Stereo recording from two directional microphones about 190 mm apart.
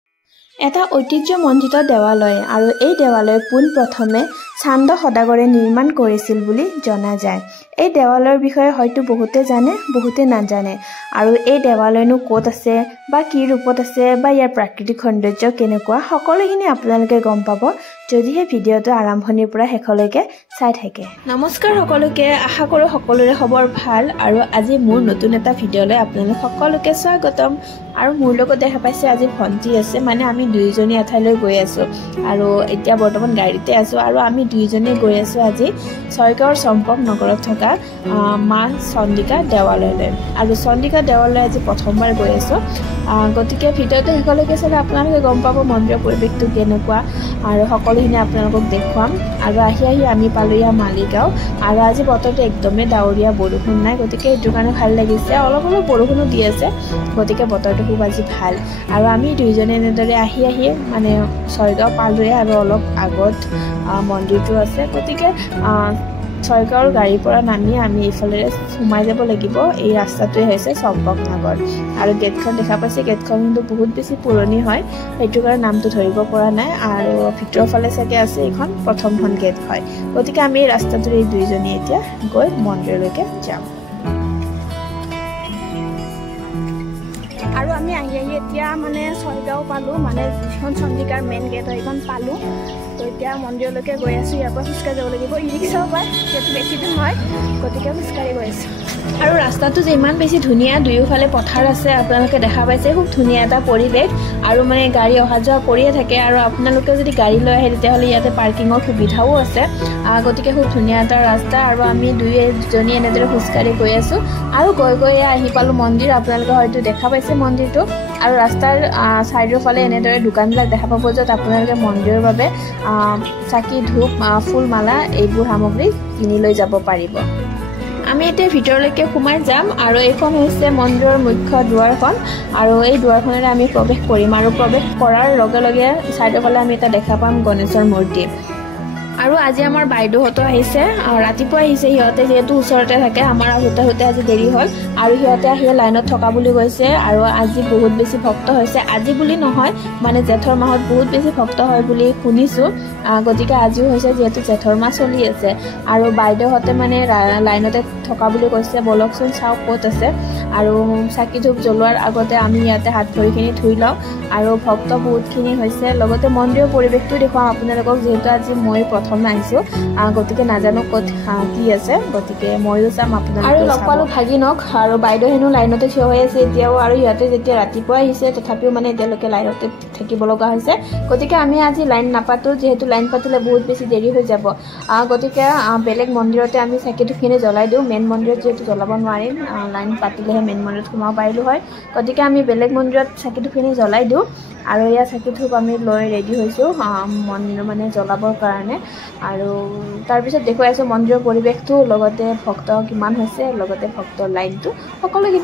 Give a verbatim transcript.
এটা ঐতিহ্যমণ্ডিত দেৱালয় আৰু এই দেৱালয় পোন প্ৰথমে চান্দ সদাগৰে নিৰ্মাণ কৰিছিল বুলি জনা যায়। এই দেৱালয়ৰ বিষয়ে হয়তো বহুতে জানে, বহুতে নাজানে। আৰু এই দেৱালয়নো ক'ত আছে বা কি ৰূপত আছে বা ইয়াৰ প্ৰাকৃতিক সৌন্দৰ্য কেনেকুৱা সকলোখিনি আপোনালোকে গম পাব যদিহে ভিডিঅ'টো আৰম্ভণিৰ পৰা শেষলৈকে চাই থাকে। নমস্কাৰ সকলোকে, আশা কৰোঁ সকলোৰে খবৰ ভাল আৰু আজি মোৰ নতুন এটা ভিডিঅ'লৈ আপোনালোক সকলোকে স্বাগতম। আৰু মোৰ লগত দেখা পাইছে আজি ভণ্টি আছে, মানে আমি দুইজনী এঠাইলৈ গৈ আছোঁ আৰু এতিয়া বৰ্তমান গাড়ীতে আছোঁ আৰু আমি দুইজনে গৈ আছোঁ আজি ছয়গাঁৱৰ চম্পক নগৰত থকা মা চন্দিকা দেৱালয়লৈ। আৰু চন্দিকা দেৱালয় আজি প্ৰথমবাৰ গৈ আছোঁ, গতিকে ভিডিঅ'টো শেষলৈকে চালে আপোনালোকে গম পাব মন্দিৰৰ পৰিৱেশটো কেনেকুৱা আৰু সকলোখিনি আপোনালোকক দেখুৱাম। আৰু আহি আহি আমি পালোঁ ইয়াৰ মালিগাঁও আৰু আজি বতৰটো একদমেই ডাৱৰীয়া, বৰষুণ নাই, গতিকে সেইটো কাৰণে ভাল লাগিছে। অলপ অলপ বৰষুণো দি আছে, গতিকে বতৰটো খুব আজি ভাল। আৰু আমি দুইজনে এনেদৰে আহি আহি মানে ছয়গাঁও পালোঁৱে আৰু অলপ আগত মন্দিৰটো আছে, গতিকে ছয়গাঁৱৰ গাড়ীৰ পৰা নামি আমি এইফালেৰে সোমাই যাব লাগিব। এই ৰাস্তাটোৱে হৈছে চম্পক নগৰ আৰু গেটখন দেখা পাইছে, গেটখন কিন্তু বহুত বেছি পুৰণি হয়, সেইটো কাৰণে নামটো ধৰিব পৰা নাই। আৰু ভিতৰৰ ফালে চাগে আছে এইখন প্ৰথমখন গেট হয়, গতিকে আমি এই ৰাস্তাটোৰে এই দুইজনী এতিয়া গৈ মন্দিৰলৈকে যাম। আৰু আমি আহি আহি এতিয়া মানে ছয়গাঁও পালোঁ, মানে যিখন চন্দিকাৰ মেইন গেট হয় সেইখন পালোঁ। তো এতিয়া মন্দিৰলৈকে গৈ আছোঁ, ইয়াৰ পৰা খোজকাঢ়ি যাব লাগিব, ই ৰিক্সাও পায়, যিহেতু বেছি দূৰ নহয়, গতিকে খোজকাঢ়ি গৈ আছোঁ। আৰু ৰাস্তাটো যে ইমান বেছি ধুনীয়া, দুয়োফালে পথাৰ আছে, আপোনালোকে দেখা পাইছে, খুব ধুনীয়া এটা পৰিৱেশ আৰু মানে গাড়ী অহা যোৱা কৰিয়ে থাকে। আৰু আপোনালোকে যদি গাড়ী লৈ আহে তেতিয়াহ'লে ইয়াতে পাৰ্কিঙৰ সুবিধাও আছে, গতিকে খুব ধুনীয়া এটা ৰাস্তা। আৰু আমি দুয়োজনী এনেদৰে খোজকাঢ়ি গৈ আছোঁ আৰু গৈ গৈ আহি পালোঁ মন্দিৰ। আপোনালোকে হয়তো দেখা পাইছে মন্দিৰটো। আৰু ৰাস্তাৰ চাইডৰ ফালে এনেদৰে দোকানবিলাক দেখা পাব, য'ত আপোনালোকে মন্দিৰৰ বাবে চাকি, ধূপ, ফুল মালা এইবোৰ সামগ্ৰী কিনি লৈ যাব পাৰিব। আমি এতিয়া ভিতৰলৈকে সোমাই যাম আৰু এইখন হৈছে মন্দিৰৰ মুখ্য দুৱাৰখন আৰু এই দুৱাৰখনেৰে আমি প্ৰৱেশ কৰিম। আৰু প্ৰৱেশ কৰাৰ লগে লগে চাইডৰ ফালে আমি এটা দেখা পাম গণেশৰ মূৰ্তি। আৰু আজি আমাৰ বাইদেউহঁতো আহিছে, ৰাতিপুৱা আহিছে সিহঁতে, যিহেতু ওচৰতে থাকে। আমাৰ আহোঁতে আহোঁতে আজি দেৰি হ'ল আৰু সিহঁতে আহি লাইনত থকা বুলি কৈছে। আৰু আজি বহুত বেছি ভক্ত হৈছে, আজি বুলি নহয় মানে জেঠৰ মাহত বহুত বেছি ভক্ত হয় বুলি শুনিছোঁ, গতিকে আজিও হৈছে, যিহেতু জেঠৰ মাহ চলি আছে। আৰু বাইদেউহঁতে মানে লাইনতে থকা বুলি কৈছে। বলকচোন চাওক ক'ত আছে। আৰু চাকি ধূপ জ্বলোৱাৰ আগতে আমি ইয়াতে হাত ভৰিখিনি ধুই লওঁ আৰু ভক্ত বহুতখিনি হৈছে। লগতে মন্দিৰৰ পৰিৱেশটো দেখুৱাম আপোনালোকক, যিহেতু আজি মই প্ৰথমে আহিছোঁ, গতিকে নাজানো ক'ত কি আছে, গতিকে ময়ো চাম আপোনালোক। আৰু লগ পালোঁ ভাগিনক, আৰু বাইদেউ হেনো লাইনতে থিয় হৈ আছে এতিয়াও। আৰু সিহঁতে যেতিয়া ৰাতিপুৱা আহিছে তথাপিও মানে এতিয়ালৈকে লাইনতে থাকিব লগা হৈছে, গতিকে আমি আজি লাইন নাপাতোঁ, যিহেতু লাইন পাতিলে বহুত বেছি দেৰি হৈ যাব। গতিকে বেলেগ মন্দিৰতে আমি চাকি ধূপখিনি জ্বলাই দিওঁ, মেইন মন্দিৰত যিহেতু জ্বলাব নোৱাৰিম, লাইন পাতিলেহে মেইন মন্দিৰত সোমাব পাৰিলোঁ হয়, গতিকে আমি বেলেগ মন্দিৰত চাকি ধূপখিনি জ্বলাই দিওঁ। আৰু এয়া চাকি ধূপ আমি লৈ ৰেডি হৈছোঁ মন্দিৰ মানে জ্বলাবৰ কাৰণে। আৰু তাৰপিছত দেখুৱাই আছোঁ মন্দিৰৰ পৰিৱেশটো, লগতে ভক্ত কিমান হৈছে, লগতে ভক্তৰ লাইনটো, সকলোখিনি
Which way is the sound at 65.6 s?
15° left (ahead or behind).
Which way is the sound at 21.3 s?
45° left (ahead or behind).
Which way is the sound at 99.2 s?
45° left (ahead or behind).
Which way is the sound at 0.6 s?
30° left (ahead or behind).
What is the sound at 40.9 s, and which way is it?
A woman's voice, 25° left (ahead or behind).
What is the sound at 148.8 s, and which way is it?
A woman's voice, 35° left (ahead or behind).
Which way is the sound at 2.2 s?
20° left (ahead or behind).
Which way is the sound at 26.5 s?
30° left (ahead or behind).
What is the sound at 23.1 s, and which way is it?
A woman's voice, 40° left (ahead or behind).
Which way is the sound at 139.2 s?
50° left (ahead or behind).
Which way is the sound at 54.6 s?
20° left (ahead or behind).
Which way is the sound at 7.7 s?
10° left (ahead or behind).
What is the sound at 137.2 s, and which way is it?
A woman's voice, 35° left (ahead or behind).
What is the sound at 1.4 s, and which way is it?
A woman's voice, centre (ahead or behind).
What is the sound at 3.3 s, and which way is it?
A woman's voice, centre (ahead or behind).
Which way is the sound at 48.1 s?
25° left (ahead or behind).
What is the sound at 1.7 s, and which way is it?
Speech, 20° left (ahead or behind).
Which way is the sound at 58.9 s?
20° left (ahead or behind).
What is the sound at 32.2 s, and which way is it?
A woman's voice, 20° left (ahead or behind).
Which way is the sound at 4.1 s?
20° left (ahead or behind).